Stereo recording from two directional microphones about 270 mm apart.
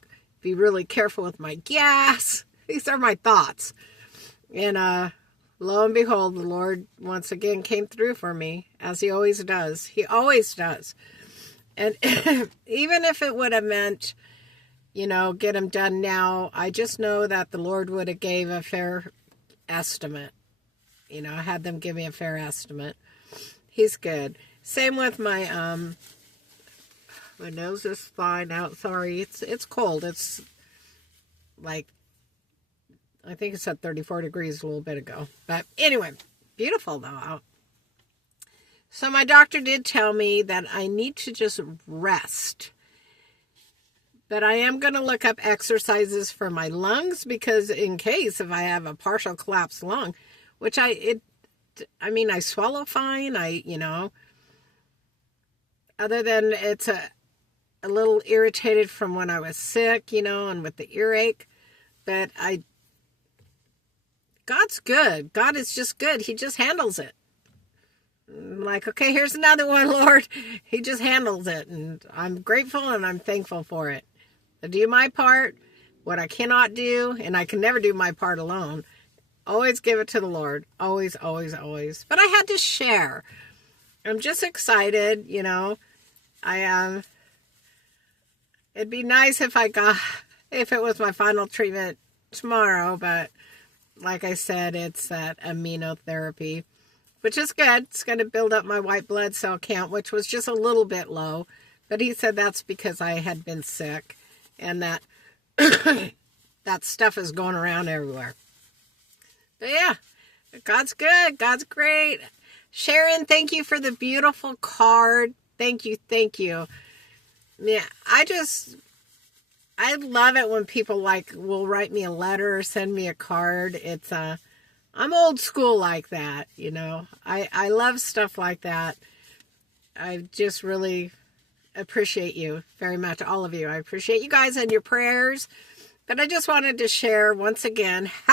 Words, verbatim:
be really careful with my gas. These are my thoughts. And uh, lo and behold, the Lord once again came through for me, as he always does. He always does. And even if it would have meant, you know, get them done now, I just know that the Lord would have gave a fair estimate. You know, I had them give me a fair estimate. He's good. Same with my, um, my nose is fine out. Sorry, it's, it's cold. It's like, I think it's at thirty-four degrees a little bit ago. But anyway, beautiful though out. So my doctor did tell me that I need to just rest. But I am going to look up exercises for my lungs, because in case if I have a partial collapsed lung, which I, it, I mean, I swallow fine. I, you know, other than it's a, a little irritated from when I was sick, you know, and with the earache, but I, God's good. God is just good. He just handles it. I'm like, okay, here's another one, Lord. He just handles it. And I'm grateful and I'm thankful for it. I do my part, what I cannot do, and I can never do my part alone. Always give it to the Lord. Always, always, always. But I had to share. I'm just excited, you know. I um it'd be nice if I got if it was my final treatment tomorrow, but like I said, it's that immunotherapy, which is good. It's going to build up my white blood cell count, which was just a little bit low. But he said that's because I had been sick and that that stuff is going around everywhere. But yeah, God's good. God's great. Sharon, thank you for the beautiful card. Thank you. Thank you. Yeah, I just, I love it when people like will write me a letter or send me a card. It's uh, I'm old school like that, you know. I, I love stuff like that. I just really appreciate you very much, all of you. I appreciate you guys and your prayers. But I just wanted to share once again how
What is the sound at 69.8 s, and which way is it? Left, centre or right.
Speech, right.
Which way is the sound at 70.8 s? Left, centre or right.
Centre.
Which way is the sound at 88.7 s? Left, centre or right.
Centre.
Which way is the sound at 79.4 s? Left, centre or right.
Centre.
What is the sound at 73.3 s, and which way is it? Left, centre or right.
Speech, centre.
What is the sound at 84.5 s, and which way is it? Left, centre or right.
Speech, centre.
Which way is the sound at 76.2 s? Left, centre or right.
Centre.